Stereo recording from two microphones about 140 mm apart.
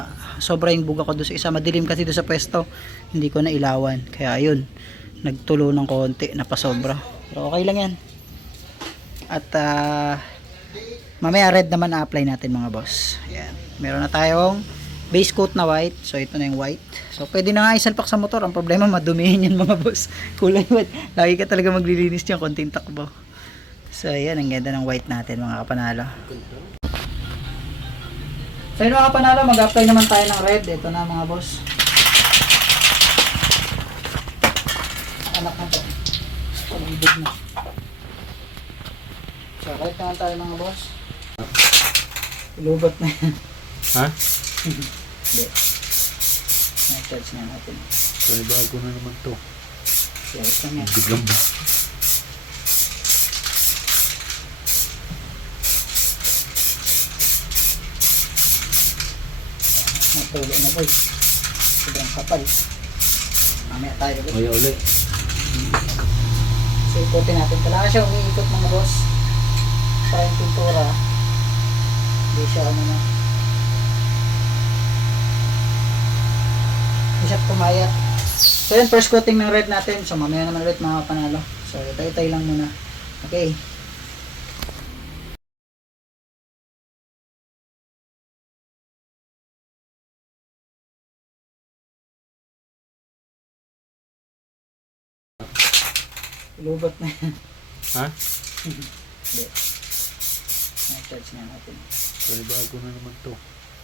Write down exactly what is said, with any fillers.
sobra yung buga ko doon sa isa, madilim kasi doon sa pwesto, hindi ko na ilawan, kaya ayun, nagtulo ng konti, napasobra, pero okay lang yan. At uh, mamaya red naman na-apply natin mga boss. Ayan, meron na tayong base coat na white, so ito na yung white, so pwede na nga isalpak sa motor. Ang problema madumihin yan mga boss, kulay white, lagi ka talaga maglilinis dyan, konting takbo. So ayan, ang ganda ng white natin mga kapanalo. So yun mga kapanalo, mag-apply naman tayo ng red. Ito na mga boss, anak na to, palibig na. So red naman tayo mga boss, ilubat na yan. Ha? Hindi, na-charge na natin. So bago na naman to, biglang ba? Tulo na boys, sobrang kapal. Mamaya tayo ulit. Mamaya ulit. So ikutin natin. Kailangan siya umiikot mga boss para yung pintura hindi siya ano na, hindi siya pumayat. So yun, first coating ng red natin. So mamaya naman ulit mga kapanalo. So itay-itay lang muna. Okay. Lubat na yan. Ha? Hindi, na-charge na natin. So bago na naman to.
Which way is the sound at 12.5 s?
5° right (ahead or behind).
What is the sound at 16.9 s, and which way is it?
Speech, 30° left (ahead or behind).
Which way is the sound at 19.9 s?
15° left (ahead or behind).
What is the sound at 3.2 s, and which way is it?
Speech, 25° left (ahead or behind).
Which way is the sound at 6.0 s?
15° left (ahead or behind).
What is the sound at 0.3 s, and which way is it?
A woman's voice, 10° left (ahead or behind).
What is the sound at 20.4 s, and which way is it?
Speech, 5° right (ahead or behind).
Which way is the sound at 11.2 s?
20° left (ahead or behind).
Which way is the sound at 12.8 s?
15° left (ahead or behind).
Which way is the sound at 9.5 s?
15° left (ahead or behind).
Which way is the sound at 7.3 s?
45° left (ahead or behind).